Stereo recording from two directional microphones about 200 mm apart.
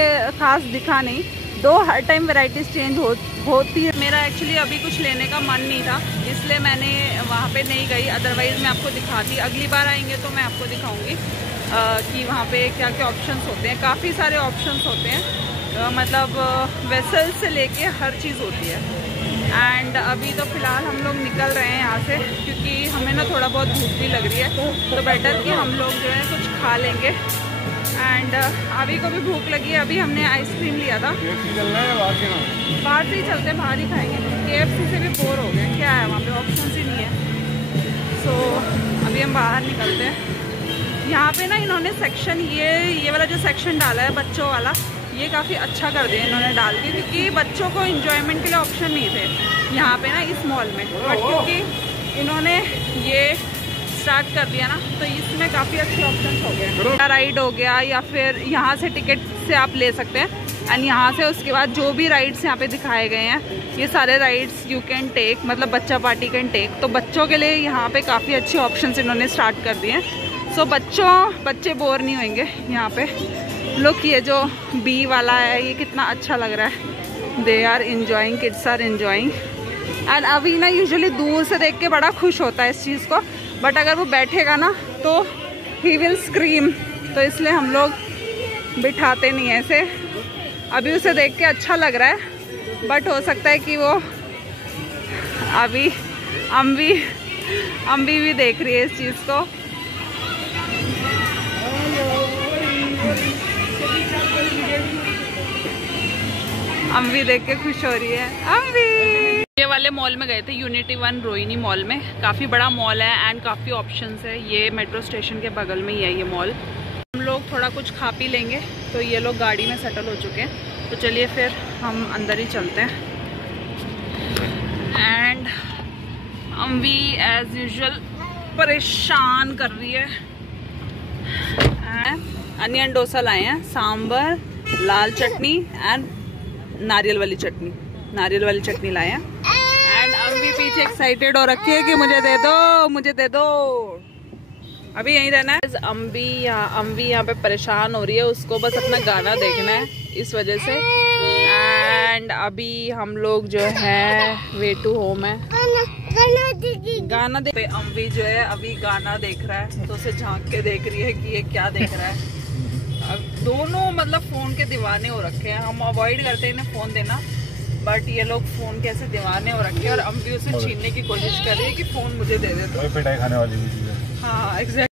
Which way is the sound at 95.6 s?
Centre (ahead or behind).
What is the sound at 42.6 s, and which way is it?
Speech, 5° left (ahead or behind).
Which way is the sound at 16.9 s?
5° left (ahead or behind).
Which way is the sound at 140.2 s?
40° left (ahead or behind).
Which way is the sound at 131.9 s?
Centre (ahead or behind).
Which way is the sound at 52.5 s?
Centre (ahead or behind).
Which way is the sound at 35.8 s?
10° left (ahead or behind).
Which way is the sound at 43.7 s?
10° left (ahead or behind).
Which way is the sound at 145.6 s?
15° left (ahead or behind).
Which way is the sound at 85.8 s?
10° right (ahead or behind).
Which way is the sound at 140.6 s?
25° left (ahead or behind).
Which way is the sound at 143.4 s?
30° left (ahead or behind).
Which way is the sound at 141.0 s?
50° left (ahead or behind).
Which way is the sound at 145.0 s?
5° right (ahead or behind).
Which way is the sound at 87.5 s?
10° right (ahead or behind).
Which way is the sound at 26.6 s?
10° left (ahead or behind).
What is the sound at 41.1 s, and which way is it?
Speech, 5° left (ahead or behind).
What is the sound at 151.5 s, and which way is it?
Music, centre (ahead or behind).